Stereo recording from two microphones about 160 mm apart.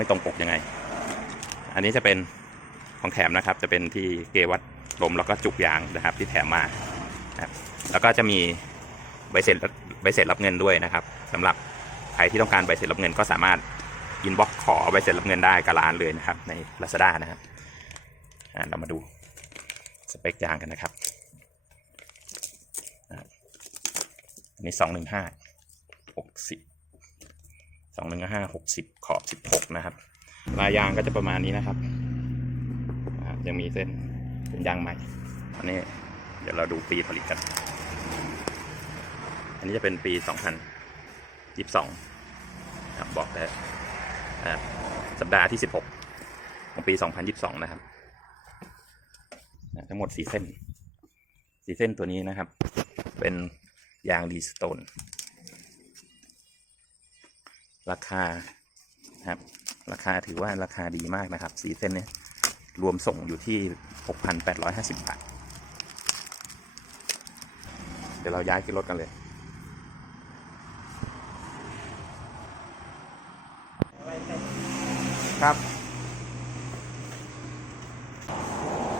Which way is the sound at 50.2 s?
15° right (ahead or behind).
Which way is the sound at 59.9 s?
20° left (ahead or behind).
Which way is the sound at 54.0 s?
20° left (ahead or behind).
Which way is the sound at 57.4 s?
25° left (ahead or behind).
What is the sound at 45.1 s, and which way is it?
Speech, 15° left (ahead or behind).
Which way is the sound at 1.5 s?
15° left (ahead or behind).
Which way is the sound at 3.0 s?
15° left (ahead or behind).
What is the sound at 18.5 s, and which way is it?
Speech, 20° left (ahead or behind).